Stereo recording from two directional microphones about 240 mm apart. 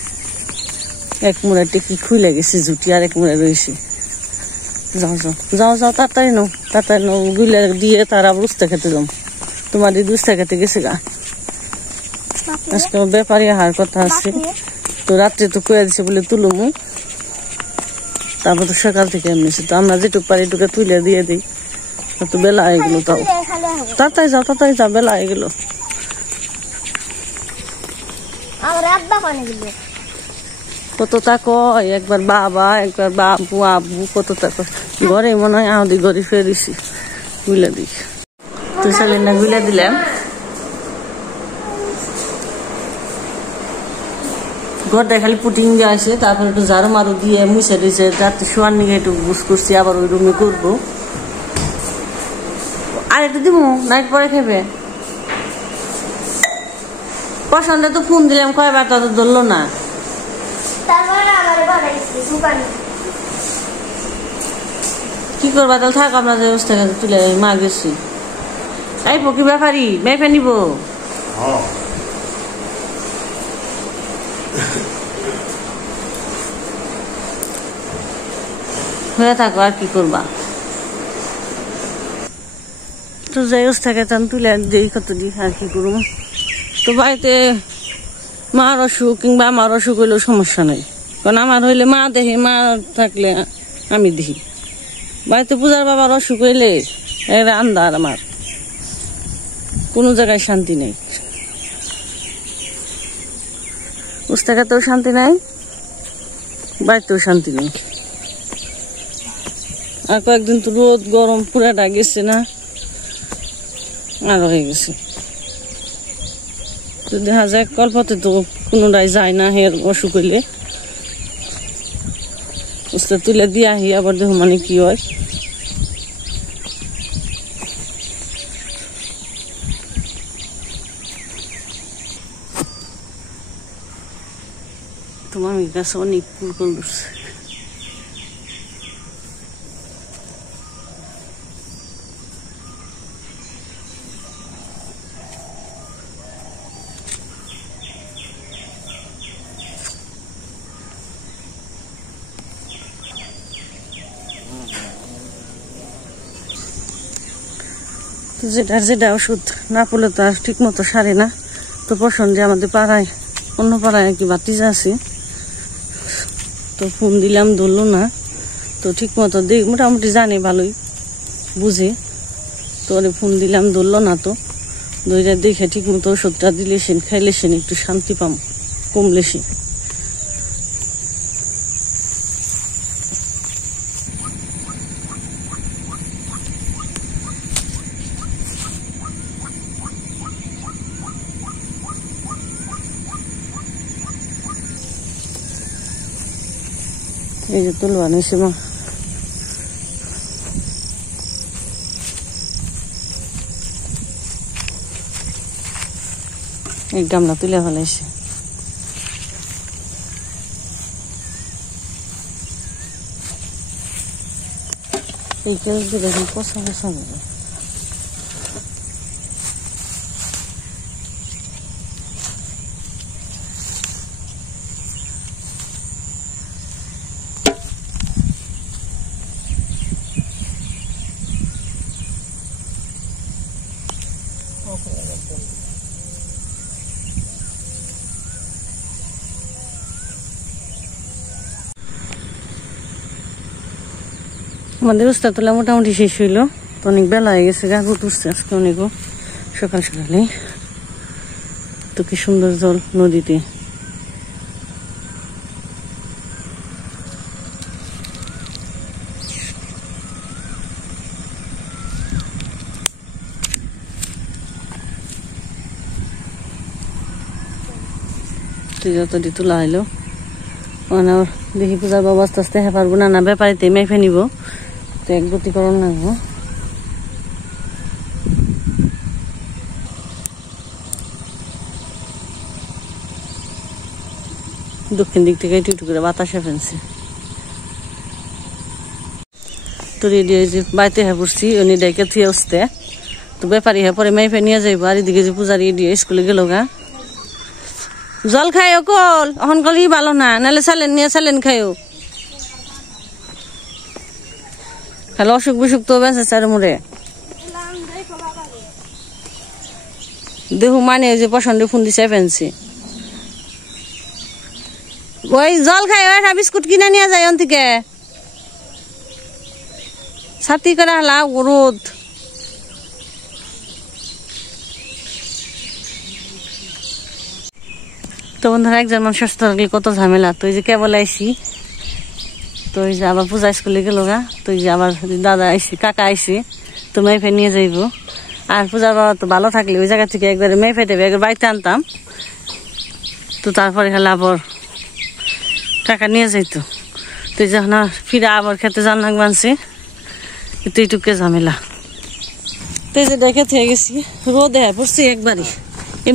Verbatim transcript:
এক মুড়া টেকি খুলে গেছে জুটি আর এক মুড়া রয়েছে যাও যাও যাও যাও তাড়াতাড়ি নাও তাড়াতাড়ি নাও গুলা দিয়ে তার আবার উস্তা খেতে যাও তোমার দিদি উস্তা খেতে গেছে গা আজকে ব্যাপারী হার কথা আছে তো রাত্রে তো কয়ে দিছে বলে তুলুমু তারপর তো সকাল থেকে এমনিছে তো আমরা যেটুকু পারি এটুকু তুলে দিয়ে দিই তো বেলা হয়ে গেল তাও তাড়াতাড়ি যাও তাড়াতাড়ি যাও বেলা হয়ে গেল কত তাকো একবার বাবা একবার বাবু আব্বু কত তাকো ঘরে মনে হয় আমাদের ঘরে ফেরিছি গুলা দিই তো সালিনা গুলা দিলাম ঘরটা খালি পুটিং দিয়ে আসে তারপর একটু ঝাড়ু মারু দিয়ে মুছে দিয়েছে রাত্রে শোয়ার নিয়ে একটু বুস করছি আবার ওই রুমে করবো আর একটু দিব নাইট পরে খেবে পছন্দ তো ফোন দিলাম কয়বার তত ধরলো না কি করবা তাহলে থাক আমরা যে অবস্থা তুলে মা গেছি এই পকি ব্যাপারি মেপে নিব হয়ে থাকো আর কি করবা তো যাই অবস্থাকে তান তুলে দিই কত দিই আর কি করবো তো বাড়িতে মার অসুখ কিংবা আমার অসুখ হইলেও সমস্যা নাই কারণ আমার হইলে মা দেখি মা থাকলে আমি দেখি বাড়িতে পূজার বাবার অসুখ হইলে এটা আন্দার আমার কোনো জায়গায় শান্তি নেই উস্তাকাতেও শান্তি নাই বাড়িতেও শান্তি নেই আর কয়েকদিন তো রোদ গরম পুরাটা গেছে না আর হয়ে গেছে তো দেখা যায় কল্পতে তো কোনোটাই যায় না হের অসুখ হইলে উস্তা তুলে দিয়ে আহি আবার দেখো মানে কি হয় তোমার কাছে অনেক ফুল ধরছে যেটা যেটা ওষুধ না পড়লে তো আর ঠিক মতো সারে না তো পছন্দ আমাদের পাড়ায় অন্য পাড়ায় আর কি বাতিজা আছে তো ফোন দিলাম ধরলো না তো ঠিক মতো দেখ মোটামুটি জানে ভালোই বুঝে তো ওরে ফোন দিলাম ধরলো না তো দইটা দেখে ঠিক মতো ওষুধটা দিলে সেন খাইলে সেন একটু শান্তি পাম কমলে সে এই যে তুল বানাইছে মা এই গামলা তুলে ফেলাইছে এই কেউ দেখুন কষা কষা হবে আমাদের উস্তা তোলা মোটামুটি শেষ হইলো তো অনেক বেলা হয়ে গেছে গা গুট উঠছে আজকে অনেকও সকাল সকালে তো কি সুন্দর জল নদীতে তুই যতটি তোলা হইলো মানে দেখি পূজার বাবা আস্তে আস্তে হ্যাঁ পারবো না না ব্যাপারিতে মেপে নিব তো এক গতি করণ লাগবো দক্ষিণ দিক থেকে একটু একটু করে বাতাসে ফেলছে তো রেডি হয়ে যে বাড়িতে হ্যাঁ পড়ছি উনি ডেকে থিয়ে আসতে তো ব্যাপারী হ্যাঁ পরে মেপে নিয়ে যাইবো আর এদিকে যে পূজার রেডি স্কুলে গেল গা জল খাই অকল এখন কলই ভালো না নাহলে সালেন নিয়ে সালেন খাইও খালি অসুখ বিসুখ তো বেঁচে চার মুড়ে দেহু মানে যে পছন্দ ফোন দিছে ফেন্সি ওই জল খাই একটা বিস্কুট কিনে নিয়ে যায় অন থেকে ছাতি করে হালা রোদ তো বন্ধুরা একজন মানুষ সুস্থ থাকলে কত ঝামেলা তো এই যে কেবল আইসি তো এই যে আবার পূজা স্কুলে গেল গা তো এই যে আবার দাদা আইসি কাকা আইসি তো মেফে নিয়ে যাইব আর পূজার বাবা তো ভালো থাকলে ওই জায়গা থেকে একবারে মেফে দেবে একবার বাড়িতে আনতাম তো তারপরে খালি আবার টাকা নিয়ে যাইতো তো যখন ফিরে আবার খেতে জান লাগ মানছি তো এইটুকে ঝামেলা তো এই যে দেখে থেকে গেছি রোদে পড়ছি একবারই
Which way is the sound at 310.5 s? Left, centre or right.
Centre.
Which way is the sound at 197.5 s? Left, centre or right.
Centre.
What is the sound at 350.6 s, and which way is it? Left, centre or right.
Speech, centre.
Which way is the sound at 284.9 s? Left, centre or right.
Centre.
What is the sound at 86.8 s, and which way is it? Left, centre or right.
Speech, right.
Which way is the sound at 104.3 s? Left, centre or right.
Centre.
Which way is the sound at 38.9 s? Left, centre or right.
Centre.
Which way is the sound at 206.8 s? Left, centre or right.
Centre.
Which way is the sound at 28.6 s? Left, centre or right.
Centre.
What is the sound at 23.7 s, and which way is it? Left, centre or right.
Speech, centre.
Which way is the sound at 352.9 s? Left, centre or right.
Centre.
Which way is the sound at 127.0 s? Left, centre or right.
Left.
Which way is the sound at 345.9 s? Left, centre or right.
Centre.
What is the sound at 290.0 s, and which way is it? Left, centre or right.
A man's voice, centre.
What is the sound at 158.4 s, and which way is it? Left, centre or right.
Speech, centre.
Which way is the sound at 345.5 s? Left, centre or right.
Centre.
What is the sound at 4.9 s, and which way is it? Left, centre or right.
Speech, centre.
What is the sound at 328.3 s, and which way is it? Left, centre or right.
Speech, centre.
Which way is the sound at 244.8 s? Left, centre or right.
Centre.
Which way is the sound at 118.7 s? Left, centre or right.
Right.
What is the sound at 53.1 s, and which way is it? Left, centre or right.
A man's voice, centre.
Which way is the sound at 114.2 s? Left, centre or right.
Right.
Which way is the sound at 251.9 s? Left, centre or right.
Centre.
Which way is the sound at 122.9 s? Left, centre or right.
Right.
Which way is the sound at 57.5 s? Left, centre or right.
Centre.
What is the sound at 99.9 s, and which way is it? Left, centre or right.
Speech, right.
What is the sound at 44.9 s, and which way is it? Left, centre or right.
A woman's voice, centre.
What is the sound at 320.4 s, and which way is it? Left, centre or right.
Speech, centre.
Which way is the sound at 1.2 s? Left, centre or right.
Centre.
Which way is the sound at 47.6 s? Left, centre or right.
Centre.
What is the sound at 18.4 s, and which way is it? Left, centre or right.
Speech, centre.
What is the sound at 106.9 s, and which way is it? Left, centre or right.
Speech, centre.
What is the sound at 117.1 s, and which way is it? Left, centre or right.
Speech, right.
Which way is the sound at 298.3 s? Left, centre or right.
Centre.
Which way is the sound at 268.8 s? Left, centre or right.
Centre.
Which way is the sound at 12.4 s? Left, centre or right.
Centre.